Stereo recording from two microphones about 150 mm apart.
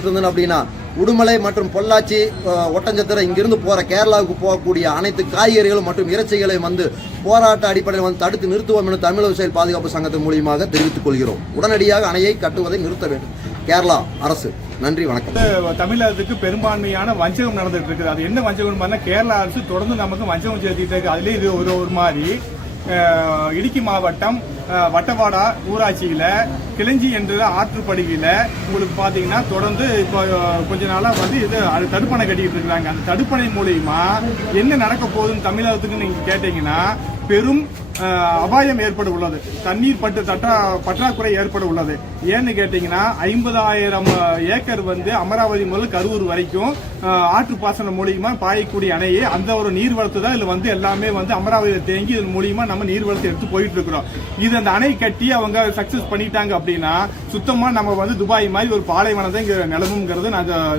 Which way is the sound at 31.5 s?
10° right (ahead or behind).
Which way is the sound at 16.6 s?
15° right (ahead or behind).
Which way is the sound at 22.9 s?
15° right (ahead or behind).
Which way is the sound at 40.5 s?
10° right (ahead or behind).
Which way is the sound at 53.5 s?
10° right (ahead or behind).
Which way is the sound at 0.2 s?
5° right (ahead or behind).